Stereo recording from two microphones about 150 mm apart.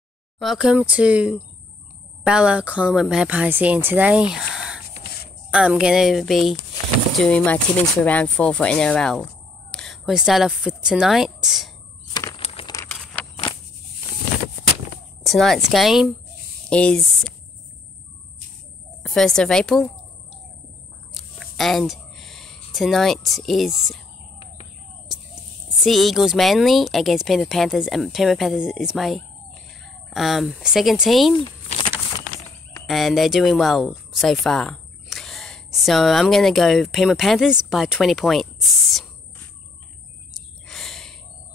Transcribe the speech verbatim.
Welcome to Bella Collingwood Magpies here, and today I'm going to be doing my tippings for round four for N R L. We'll start off with tonight. Tonight's game is first of April, and tonight is Sea Eagles Manly against Penrith Panthers, and Penrith Panthers is my um, second team, and they're doing well so far. So I'm going to go Penrith Panthers by twenty points.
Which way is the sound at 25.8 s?
Centre (ahead or behind).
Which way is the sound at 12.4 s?
40° left (ahead or behind).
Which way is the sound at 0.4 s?
5° right (ahead or behind).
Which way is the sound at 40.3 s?
Centre (ahead or behind).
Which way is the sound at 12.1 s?
25° left (ahead or behind).